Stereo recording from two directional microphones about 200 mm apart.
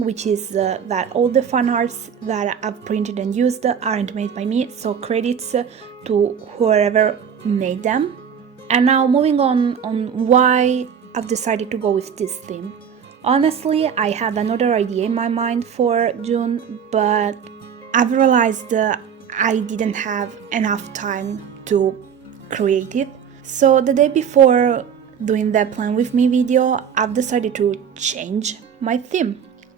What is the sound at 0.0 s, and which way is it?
A woman's voice, 35° right (ahead or behind).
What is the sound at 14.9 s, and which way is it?
Speech, 35° right (ahead or behind).